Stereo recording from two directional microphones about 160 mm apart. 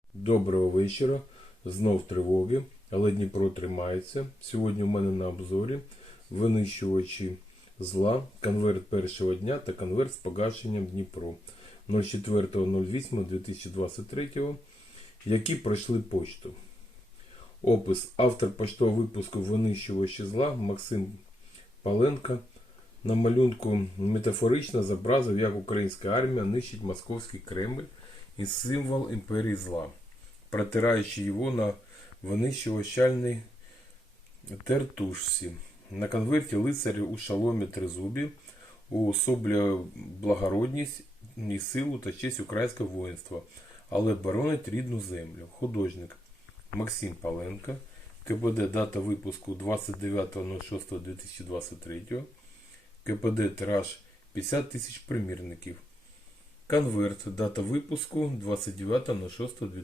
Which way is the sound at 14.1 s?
40° left (ahead or behind).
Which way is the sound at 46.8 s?
15° left (ahead or behind).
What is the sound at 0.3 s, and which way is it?
Speech, 40° left (ahead or behind).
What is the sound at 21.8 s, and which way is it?
Speech, 35° left (ahead or behind).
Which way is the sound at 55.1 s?
15° left (ahead or behind).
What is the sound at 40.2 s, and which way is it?
Speech, 15° left (ahead or behind).